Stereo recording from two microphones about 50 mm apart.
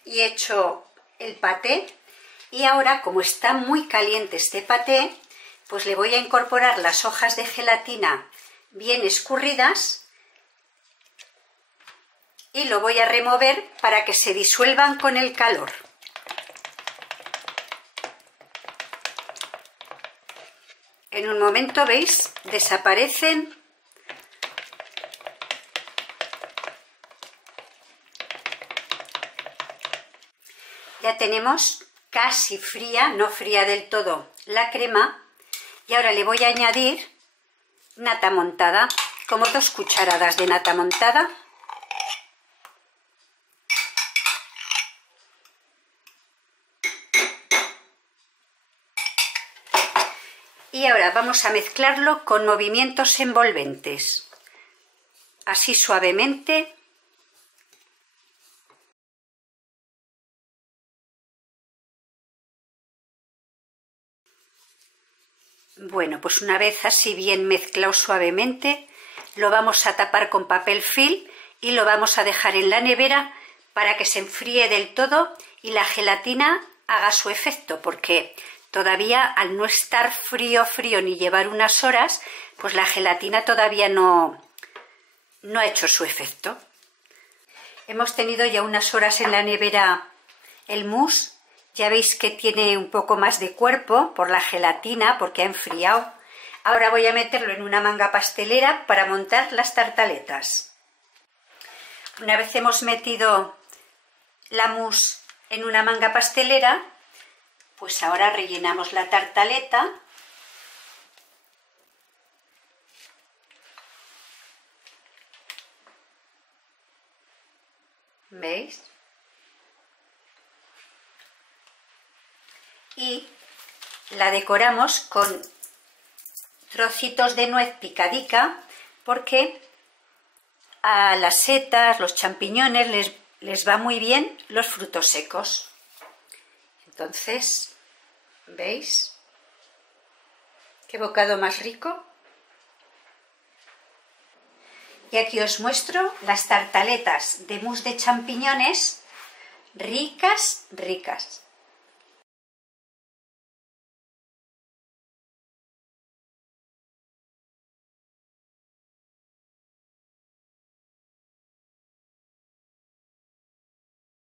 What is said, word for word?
y he hecho el paté. Y ahora, como está muy caliente este paté, pues le voy a incorporar las hojas de gelatina bien escurridas y lo voy a remover para que se disuelvan con el calor. En un momento, ¿veis? Desaparecen. Ya tenemos casi fría, no fría del todo, la crema. Y ahora le voy a añadir nata montada, como dos cucharadas de nata montada. Y ahora vamos a mezclarlo con movimientos envolventes, así suavemente. Bueno, pues una vez así bien mezclado suavemente, lo vamos a tapar con papel film y lo vamos a dejar en la nevera para que se enfríe del todo y la gelatina haga su efecto, porque todavía, al no estar frío frío ni llevar unas horas, pues la gelatina todavía no, no ha hecho su efecto. Hemos tenido ya unas horas en la nevera el mousse. Ya veis que tiene un poco más de cuerpo por la gelatina, porque ha enfriado. Ahora voy a meterlo en una manga pastelera para montar las tartaletas. Una vez hemos metido la mousse en una manga pastelera, pues ahora rellenamos la tartaleta. ¿Veis? Y la decoramos con trocitos de nuez picadica, porque a las setas, los champiñones les, les va muy bien los frutos secos. Entonces, ¿veis? Qué bocado más rico. Y aquí os muestro las tartaletas de mousse de champiñones, ricas, ricas.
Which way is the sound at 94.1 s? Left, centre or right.
Left.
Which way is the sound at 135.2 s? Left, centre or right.
Left.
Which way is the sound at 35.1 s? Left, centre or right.
Left.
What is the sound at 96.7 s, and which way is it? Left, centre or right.
Speech, left.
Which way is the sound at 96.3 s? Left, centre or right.
Left.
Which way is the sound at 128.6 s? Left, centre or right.
Left.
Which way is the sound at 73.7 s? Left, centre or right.
Centre.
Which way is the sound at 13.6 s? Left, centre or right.
Centre.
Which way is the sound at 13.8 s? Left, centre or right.
Left.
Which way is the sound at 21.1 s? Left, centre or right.
Left.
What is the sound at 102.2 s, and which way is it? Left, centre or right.
Speech, left.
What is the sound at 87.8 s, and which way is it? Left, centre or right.
Speech, left.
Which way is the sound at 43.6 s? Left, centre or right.
Centre.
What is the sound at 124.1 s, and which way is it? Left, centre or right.
Speech, left.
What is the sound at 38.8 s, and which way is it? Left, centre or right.
Dishes, centre.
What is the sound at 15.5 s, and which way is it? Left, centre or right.
Stir, centre.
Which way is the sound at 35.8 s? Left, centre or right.
Left.